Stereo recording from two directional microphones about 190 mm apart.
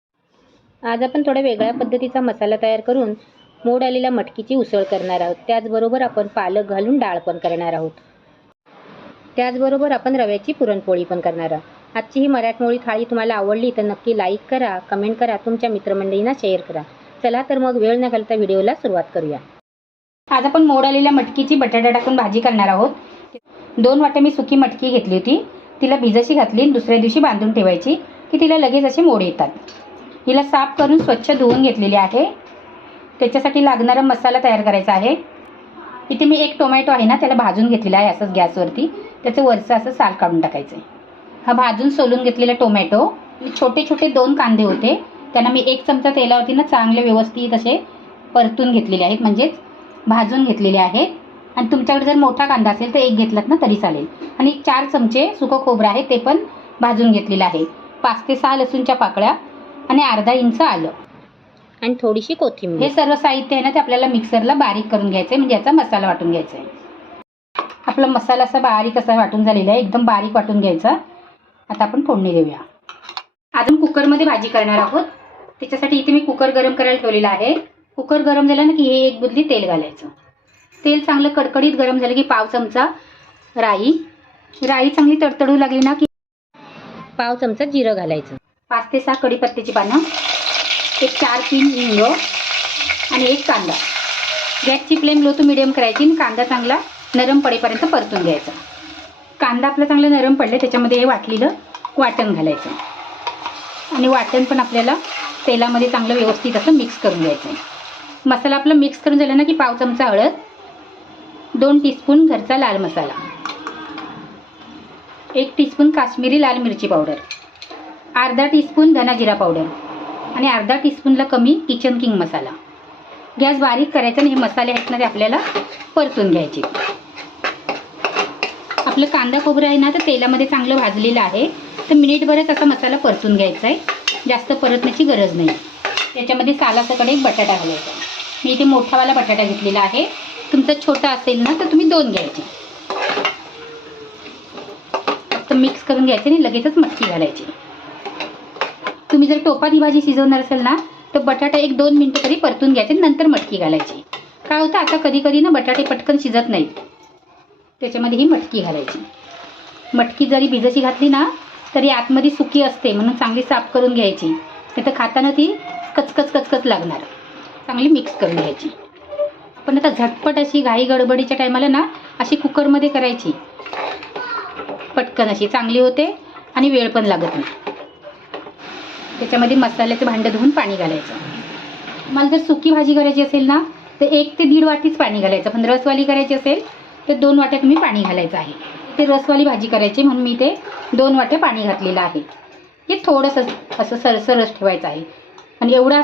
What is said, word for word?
आज आपण थोड्या वेगळ्या पद्धतीचा मसाला तयार करून मोड आलेल्या मटकीची उसळ करणार आहोत। त्याचबरोबर आपण पालक घालून डाळ पण करणार आहोत। त्याचबरोबर आपण रव्याची पुरणपोळी पण करणार आहोत। आजची ही मराठमोळी थाळी तुम्हाला आवडली तर नक्की लाईक करा, कमेंट करा, तुमच्या मित्रमंडळींना शेअर करा। चला तर मग वेळ न घालता व्हिडिओला सुरुवात करूया। आज आपण मोड आलेल्या मटकीची बटाटा टाकून भाजी करणार आहोत। दोन वाटे मी सुकी मटकी घेतली होती, तिला भिजशी घातली, दुसऱ्या दिवशी बांधून ठेवायची की तिला लगेच असे मोड येतात। हिला साफ करून स्वच्छ धुवून घेतलेली आहे। त्याच्यासाठी लागणारा मसाला तयार करायचा आहे। इथे मी एक टोमॅटो आहे ना, त्याला भाजून घेतलेला आहे असंच गॅसवरती। त्याचं वरचं असं साल काढून टाकायचं आहे। हा भाजून सोलून घेतलेला टोमॅटो, छोटे छोटे दोन कांदे होते, त्यांना मी एक चमचा तेलावरती ना चांगले व्यवस्थित असे परतून घेतलेले आहेत, म्हणजेच भाजून घेतलेले आहेत। आणि तुमच्याकडे जर मोठा कांदा असेल तर एक घेतलात ना तरी चालेल। आणि चार चमचे सुकं खोबरं आहे, ते पण भाजून घेतलेलं आहे। पाच ते सहा लसूणच्या पाकळ्या आणि अर्धा इंच आलं आणि थोडीशी कोथिंबीर। हे सर्व साहित्य आहे ना ते आपल्याला मिक्सरला बारीक करून घ्यायचं आहे, म्हणजे याचा मसाला वाटून घ्यायचा आहे। आपला मसाला असा बारीक असा वाटून झालेला आहे, एकदम बारीक वाटून घ्यायचा। आता आपण फोडणी देऊया। अजून कुकरमध्ये भाजी करणार आहोत। त्याच्यासाठी इथे मी कुकर गरम करायला ठेवलेला आहे। कुकर गरम झालं ना की हे एक बुदली तेल घालायचं। तेल चांगलं कडकडीत गरम झालं की पाव चमचा राई, राई चांगली तडतडू लागली ना की पाव चमचा जिरं घालायचं। पाच ते सहा कढीपत्त्याची पानं, एक चार तीन हिंग आणि एक कांदा। गॅसची फ्लेम लो टू मिडियम करायची आणि कांदा चांगला नरम पडेपर्यंत परतून घ्यायचा। कांदा आपला चांगला नरम पडले त्याच्यामध्ये हे वाटलेलं वाटण घालायचं आणि वाटण पण आपल्याला तेलामध्ये चांगलं व्यवस्थित असं मिक्स करून घ्यायचं। मसाला आपला मिक्स करून झाला ना की पाव चमचा हळद, दोन टीस्पून घरचा लाल मसाला, एक टीस्पून काश्मीरी लाल मिरची पावडर, अर्धा टीस्पून धना जिरा पावडर आणि अर्धा टीस्पूनला कमी किचन किंग मसाला। गॅस बारीक करायचा आणि हे मसाले आहेत ना ते आपल्याला परतून घ्यायचे। आपलं कांदा खोबरं आहे ना तर तेलामध्ये चांगलं भाजलेलं आहे, तर मिनिटभरच असा मसाला परतून घ्यायचा आहे, जास्त परतण्याची गरज नाही। त्याच्यामध्ये सालासकट एक बटाटा घालायचा। मी इथे मोठावाला बटाटा घेतलेला आहे, तुमचा छोटा असेल ना तर तुम्ही दोन घ्यायचे। फक्त मिक्स करून घ्यायचे आणि लगेचच मटकी घालायची। तुम्ही जर टोपात ही भाजी शिजवणार असेल ना तर बटाटा एक दोन मिनटं तरी परतून घ्यायचे, नंतर मटकी घालायची। काय होतं आता कधी कधी ना बटाटे पटकन शिजत नाहीत, त्याच्यामध्ये ही मटकी घालायची। मटकी जरी भिजशी घातली ना तरी आतमध्ये सुकी असते, म्हणून चांगली साफ करून घ्यायची, नाही तर खाताना ती कचकच कचकच लागणार। चांगली मिक्स करून घ्यायची। पण आता झटपट अशी घाई गडबडीच्या टायमाला ना अशी कुकरमध्ये करायची, पटकन अशी चांगली होते आणि वेळ पण लागत नाही। त्याच्यामध्ये मसाल्याचं भांडं धुवून पाणी घालायचं। मला जर सुकी भाजी करायची असेल ना तर एक ते दीड वाटीच पाणी घालायचं, पण रसवाली करायची असेल तर दोन वाट्या तुम्ही पाणी घालायचं आहे। ते रसवाली भाजी करायची म्हणून मी ते दोन वाट्या पाणी घातलेलं आहे। हे थोडंसं असं सरसरच ठेवायचं आहे आणि एवढा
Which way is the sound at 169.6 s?
5° left (ahead or behind).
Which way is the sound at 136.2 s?
30° left (ahead or behind).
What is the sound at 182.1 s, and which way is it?
A woman's voice, 20° left (ahead or behind).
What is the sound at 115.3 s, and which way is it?
A woman's voice, 5° left (ahead or behind).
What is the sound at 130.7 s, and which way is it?
Speech, 35° left (ahead or behind).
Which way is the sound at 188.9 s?
15° left (ahead or behind).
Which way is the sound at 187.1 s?
25° left (ahead or behind).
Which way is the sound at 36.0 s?
15° left (ahead or behind).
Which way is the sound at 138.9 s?
30° left (ahead or behind).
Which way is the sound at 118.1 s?
10° left (ahead or behind).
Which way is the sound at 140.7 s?
Centre (ahead or behind).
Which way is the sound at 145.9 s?
10° left (ahead or behind).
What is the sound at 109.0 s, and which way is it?
A woman's voice, centre (ahead or behind).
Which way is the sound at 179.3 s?
10° left (ahead or behind).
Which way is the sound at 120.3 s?
10° left (ahead or behind).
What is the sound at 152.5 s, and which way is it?
A woman's voice, 5° left (ahead or behind).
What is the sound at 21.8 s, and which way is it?
A woman's voice, 10° left (ahead or behind).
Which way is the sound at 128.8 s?
25° left (ahead or behind).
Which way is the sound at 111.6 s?
5° left (ahead or behind).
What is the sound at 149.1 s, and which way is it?
A woman's voice, 15° left (ahead or behind).